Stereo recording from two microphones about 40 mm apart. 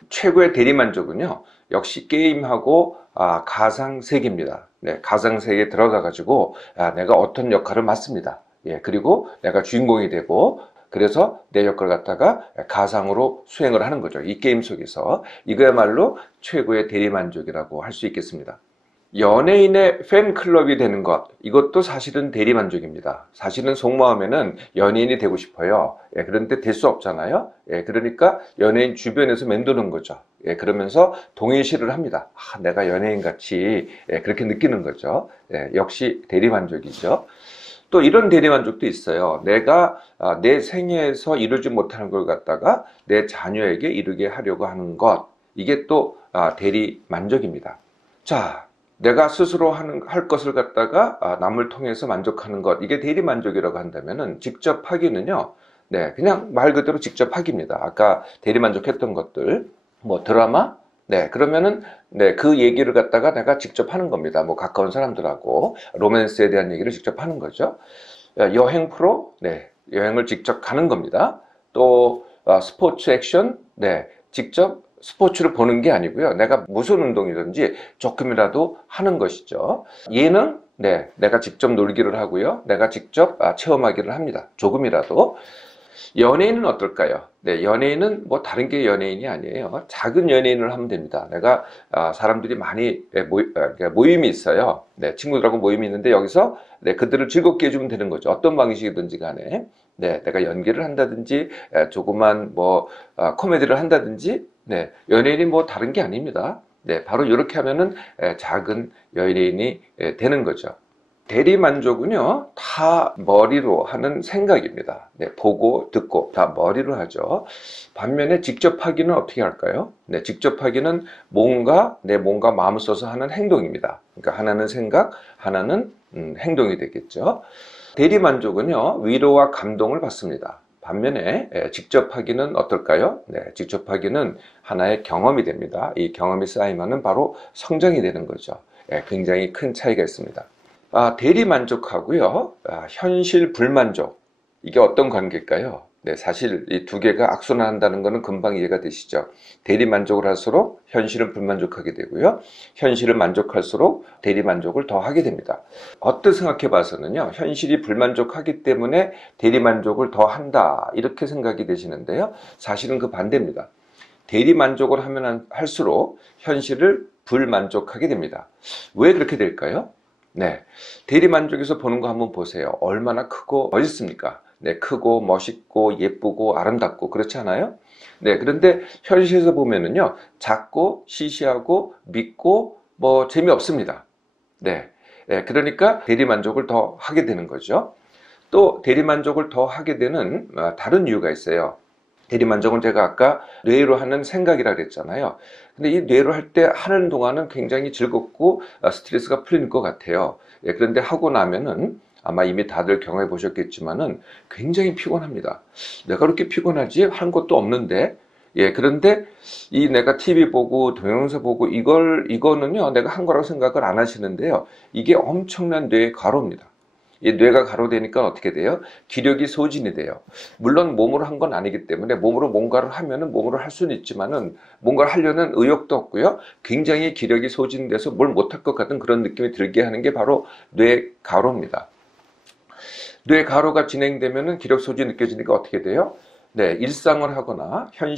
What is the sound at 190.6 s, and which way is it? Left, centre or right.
Speech, centre.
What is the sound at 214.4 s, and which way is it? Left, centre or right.
Speech, centre.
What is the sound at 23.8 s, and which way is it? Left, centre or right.
Speech, centre.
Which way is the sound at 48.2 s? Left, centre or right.
Centre.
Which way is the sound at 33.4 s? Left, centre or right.
Centre.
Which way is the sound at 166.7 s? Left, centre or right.
Centre.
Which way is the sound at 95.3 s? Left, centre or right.
Centre.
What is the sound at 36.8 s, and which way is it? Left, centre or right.
Speech, centre.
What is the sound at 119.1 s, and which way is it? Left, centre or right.
Speech, centre.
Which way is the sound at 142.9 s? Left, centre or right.
Centre.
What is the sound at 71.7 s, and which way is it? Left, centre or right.
Speech, centre.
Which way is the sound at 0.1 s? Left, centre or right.
Centre.